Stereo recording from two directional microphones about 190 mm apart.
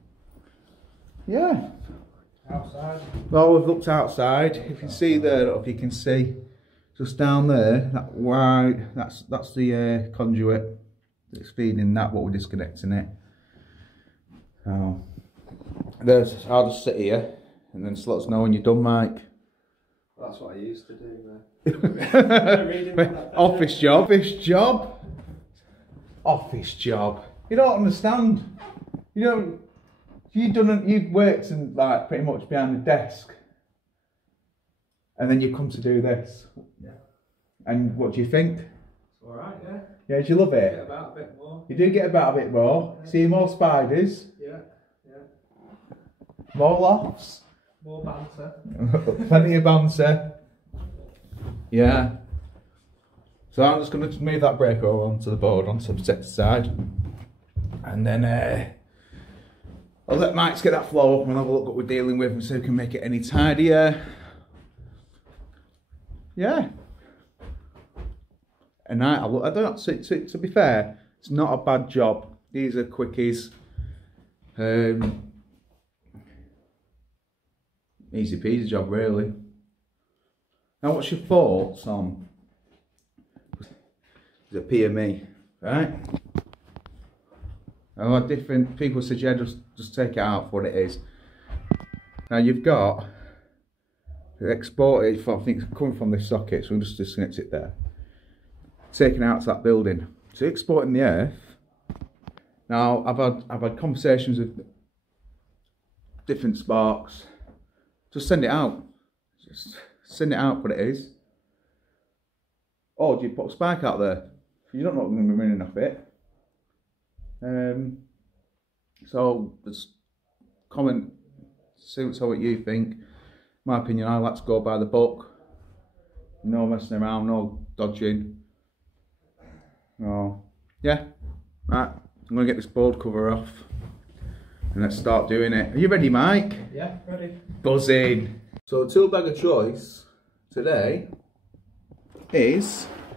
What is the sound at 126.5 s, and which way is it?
Speech, 5° right (ahead or behind).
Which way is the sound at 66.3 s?
Centre (ahead or behind).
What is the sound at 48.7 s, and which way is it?
A man's voice, 15° right (ahead or behind).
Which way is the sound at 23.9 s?
Centre (ahead or behind).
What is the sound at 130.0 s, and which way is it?
Speech, 5° right (ahead or behind).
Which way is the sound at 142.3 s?
45° left (ahead or behind).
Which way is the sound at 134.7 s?
5° left (ahead or behind).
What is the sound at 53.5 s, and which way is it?
Speech, 10° left (ahead or behind).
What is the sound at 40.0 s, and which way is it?
Speech, 45° left (ahead or behind).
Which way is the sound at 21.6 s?
10° left (ahead or behind).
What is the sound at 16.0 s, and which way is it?
Speech, 10° left (ahead or behind).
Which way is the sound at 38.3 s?
55° left (ahead or behind).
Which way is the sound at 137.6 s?
5° left (ahead or behind).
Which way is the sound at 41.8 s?
45° left (ahead or behind).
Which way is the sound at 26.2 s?
15° right (ahead or behind).